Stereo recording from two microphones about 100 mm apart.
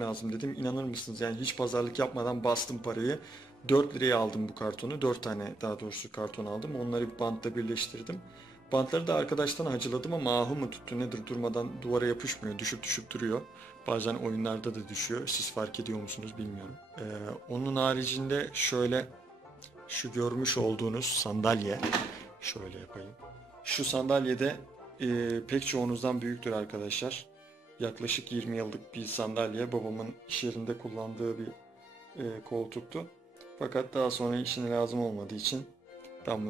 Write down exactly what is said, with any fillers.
lazım dedim. İnanır mısınız yani hiç pazarlık yapmadan bastım parayı. dört liraya aldım bu kartonu. dört tane daha doğrusu karton aldım. Onları bir bantla birleştirdim. Bantları da arkadaştan hacıladım ama ahı mı tuttu nedir durmadan duvara yapışmıyor. Düşüp düşüp duruyor. Bazen oyunlarda da düşüyor. Siz fark ediyor musunuz bilmiyorum. Ee, onun haricinde şöyle şu görmüş olduğunuz sandalye. Şöyle yapayım. Şu sandalyede e, pek çoğunuzdan büyüktür arkadaşlar. Yaklaşık yirmi yıllık bir sandalye. Babamın iş yerinde kullandığı bir e, koltuktu. Fakat daha sonra işine lazım olmadığı için ben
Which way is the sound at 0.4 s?
50° left (ahead or behind).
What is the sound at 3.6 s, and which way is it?
Speech, 55° left (ahead or behind).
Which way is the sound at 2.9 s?
35° left (ahead or behind).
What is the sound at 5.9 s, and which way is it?
Speech, 50° left (ahead or behind).